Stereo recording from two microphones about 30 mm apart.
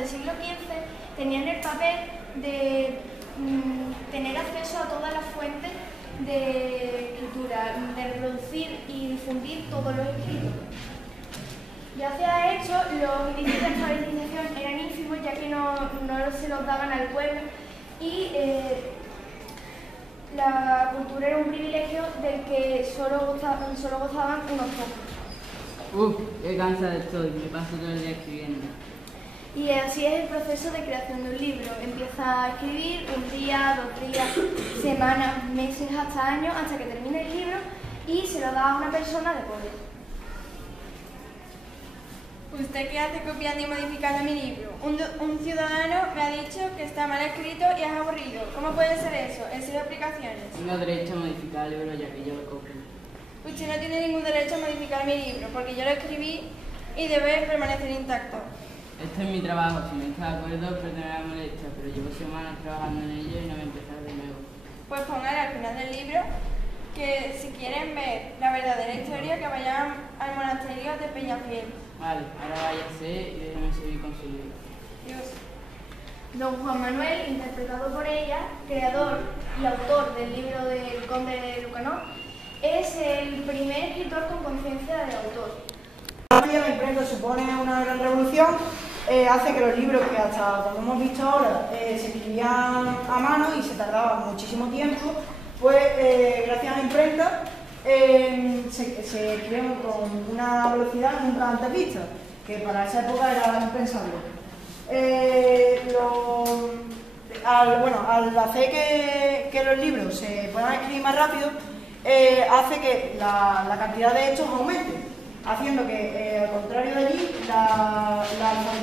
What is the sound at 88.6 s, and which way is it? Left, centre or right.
A woman's voice, right.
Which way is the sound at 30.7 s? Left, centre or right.
Left.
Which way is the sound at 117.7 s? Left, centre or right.
Centre.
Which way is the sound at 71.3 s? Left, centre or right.
Centre.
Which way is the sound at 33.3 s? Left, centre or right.
Left.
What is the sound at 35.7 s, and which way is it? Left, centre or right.
A woman's voice, left.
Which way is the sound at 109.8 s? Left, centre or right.
Left.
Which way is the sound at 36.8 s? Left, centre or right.
Left.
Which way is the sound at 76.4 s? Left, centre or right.
Left.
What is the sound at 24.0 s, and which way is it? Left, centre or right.
A woman's voice, centre.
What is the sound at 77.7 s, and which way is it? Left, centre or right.
A man's voice, centre.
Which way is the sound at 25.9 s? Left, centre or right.
Right.